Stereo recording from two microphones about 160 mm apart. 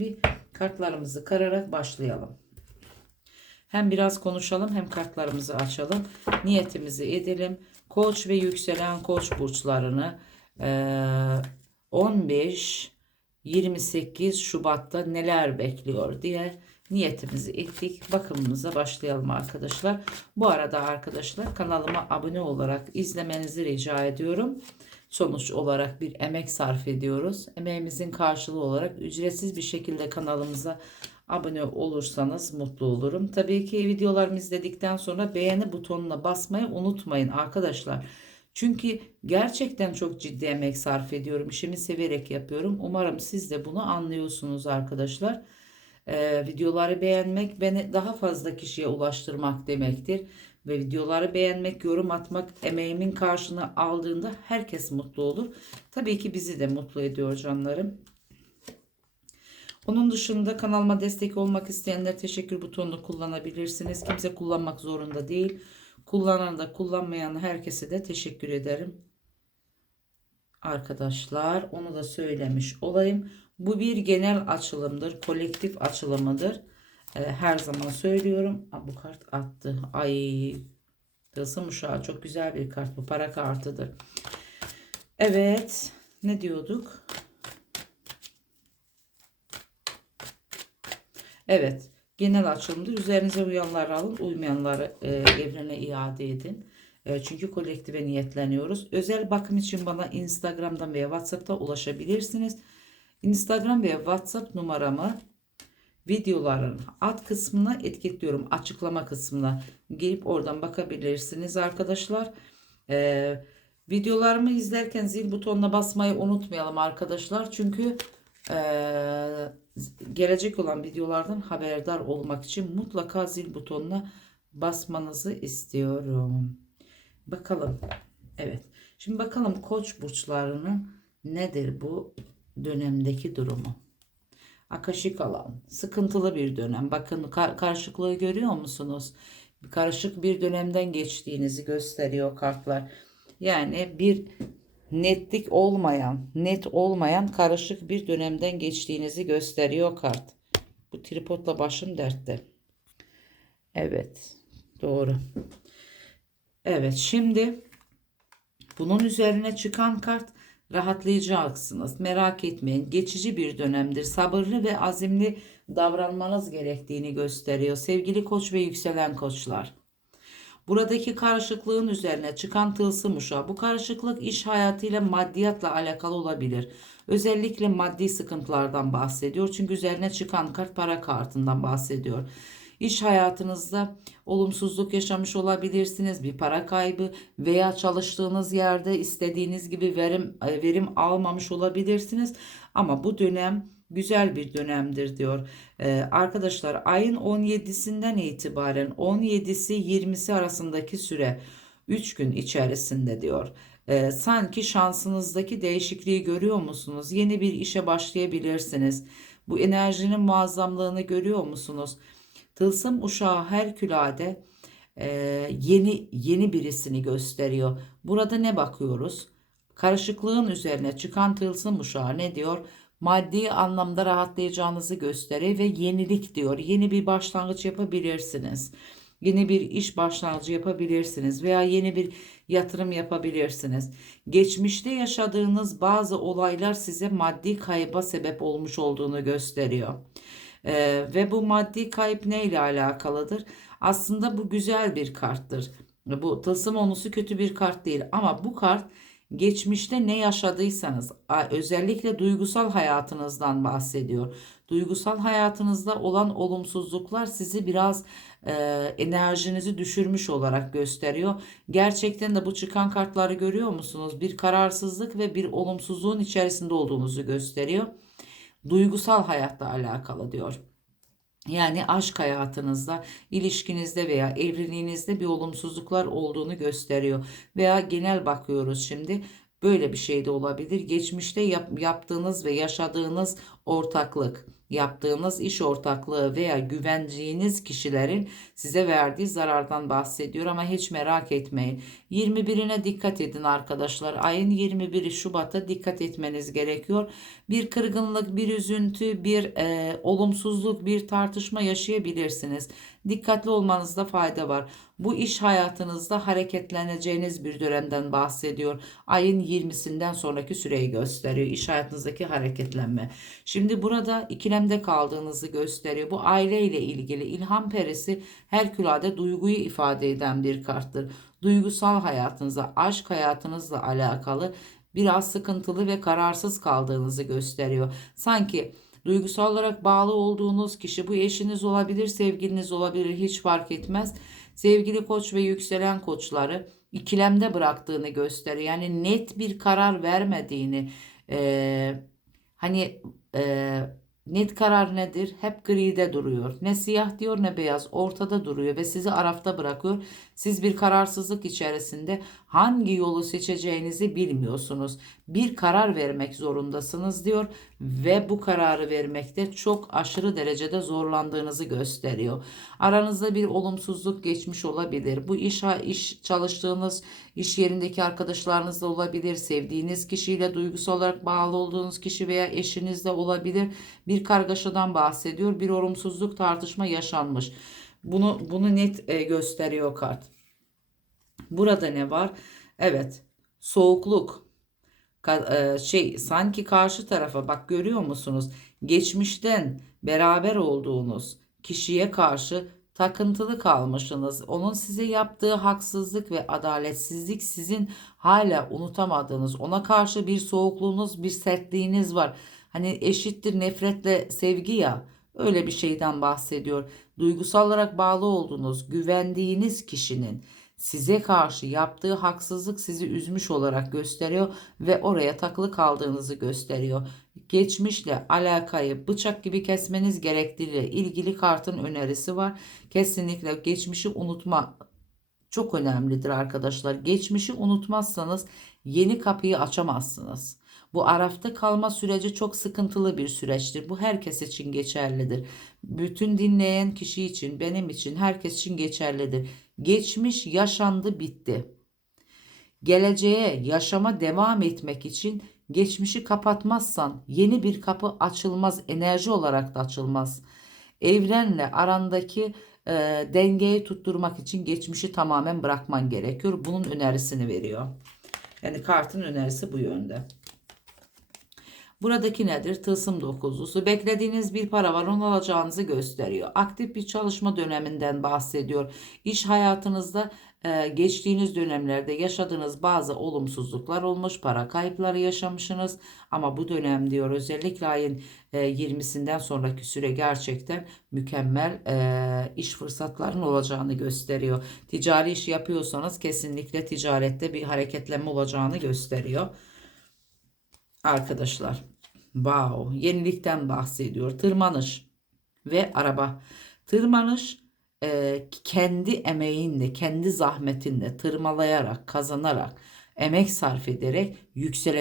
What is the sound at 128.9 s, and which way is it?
Speech, 40° right (ahead or behind).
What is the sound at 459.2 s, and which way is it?
Speech, 45° right (ahead or behind).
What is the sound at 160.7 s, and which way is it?
Speech, 40° right (ahead or behind).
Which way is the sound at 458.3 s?
40° right (ahead or behind).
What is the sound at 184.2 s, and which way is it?
Speech, 40° right (ahead or behind).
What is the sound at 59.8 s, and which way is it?
Speech, 40° right (ahead or behind).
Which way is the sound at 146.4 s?
5° right (ahead or behind).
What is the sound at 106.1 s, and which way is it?
Speech, 45° right (ahead or behind).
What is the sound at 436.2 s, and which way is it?
Speech, 30° right (ahead or behind).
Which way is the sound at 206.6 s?
40° right (ahead or behind).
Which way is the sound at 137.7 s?
40° right (ahead or behind).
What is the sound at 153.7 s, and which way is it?
Speech, 10° right (ahead or behind).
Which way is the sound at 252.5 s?
35° right (ahead or behind).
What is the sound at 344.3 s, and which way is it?
Speech, 35° right (ahead or behind).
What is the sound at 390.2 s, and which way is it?
Speech, 35° right (ahead or behind).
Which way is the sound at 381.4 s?
40° right (ahead or behind).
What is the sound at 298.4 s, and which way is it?
Speech, 40° right (ahead or behind).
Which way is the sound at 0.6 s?
50° right (ahead or behind).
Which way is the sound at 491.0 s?
35° right (ahead or behind).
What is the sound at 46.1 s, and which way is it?
Speech, 40° right (ahead or behind).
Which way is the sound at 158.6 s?
45° right (ahead or behind).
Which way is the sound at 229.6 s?
35° right (ahead or behind).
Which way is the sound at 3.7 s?
40° right (ahead or behind).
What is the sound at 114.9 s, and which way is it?
Speech, 45° right (ahead or behind).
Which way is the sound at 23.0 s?
40° right (ahead or behind).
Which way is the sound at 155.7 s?
30° right (ahead or behind).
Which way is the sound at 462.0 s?
35° right (ahead or behind).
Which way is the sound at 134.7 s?
40° right (ahead or behind).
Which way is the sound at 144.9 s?
50° right (ahead or behind).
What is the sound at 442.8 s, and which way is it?
Speech, 25° right (ahead or behind).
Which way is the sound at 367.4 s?
25° right (ahead or behind).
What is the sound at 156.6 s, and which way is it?
Speech, 40° right (ahead or behind).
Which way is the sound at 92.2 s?
40° right (ahead or behind).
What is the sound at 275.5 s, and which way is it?
Speech, 40° right (ahead or behind).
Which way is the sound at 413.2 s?
25° right (ahead or behind).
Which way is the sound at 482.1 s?
25° right (ahead or behind).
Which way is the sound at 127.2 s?
40° right (ahead or behind).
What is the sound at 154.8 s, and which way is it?
Speech, 55° right (ahead or behind).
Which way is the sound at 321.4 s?
30° right (ahead or behind).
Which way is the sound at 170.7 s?
40° right (ahead or behind).